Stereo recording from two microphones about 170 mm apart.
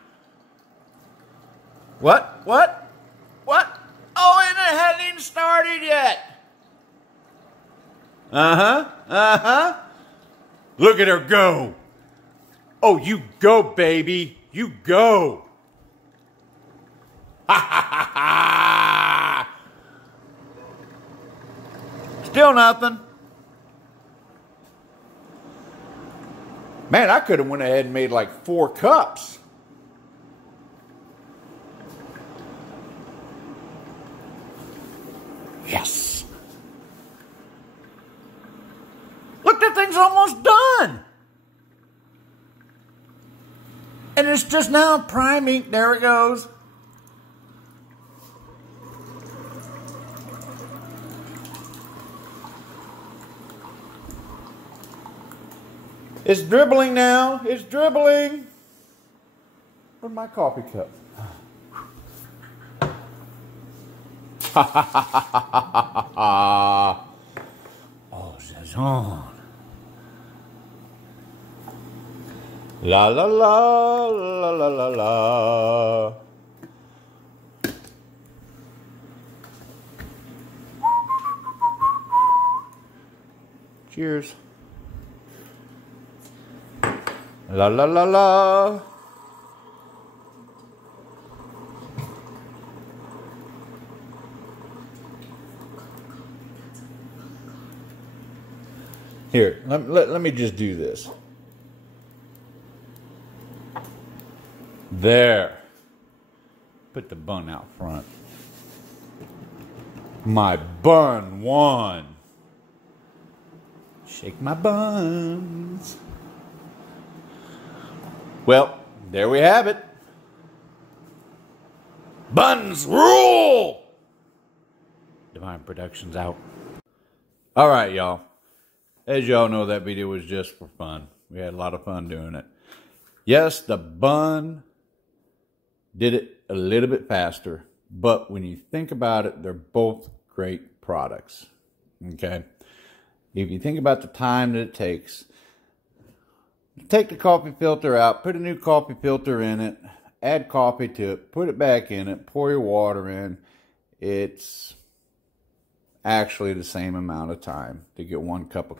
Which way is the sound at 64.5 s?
10° right (ahead or behind).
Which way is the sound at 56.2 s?
5° right (ahead or behind).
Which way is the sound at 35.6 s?
10° right (ahead or behind).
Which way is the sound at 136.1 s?
5° right (ahead or behind).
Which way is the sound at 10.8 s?
Centre (ahead or behind).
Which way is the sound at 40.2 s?
Centre (ahead or behind).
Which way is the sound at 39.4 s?
5° right (ahead or behind).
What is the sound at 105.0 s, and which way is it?
A man's voice, 15° right (ahead or behind).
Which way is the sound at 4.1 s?
5° left (ahead or behind).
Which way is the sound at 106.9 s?
10° right (ahead or behind).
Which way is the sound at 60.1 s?
15° right (ahead or behind).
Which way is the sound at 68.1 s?
20° right (ahead or behind).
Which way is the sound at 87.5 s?
10° right (ahead or behind).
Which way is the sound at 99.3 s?
20° right (ahead or behind).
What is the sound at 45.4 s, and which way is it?
Speech, 15° right (ahead or behind).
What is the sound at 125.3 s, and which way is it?
A man's voice, 5° left (ahead or behind).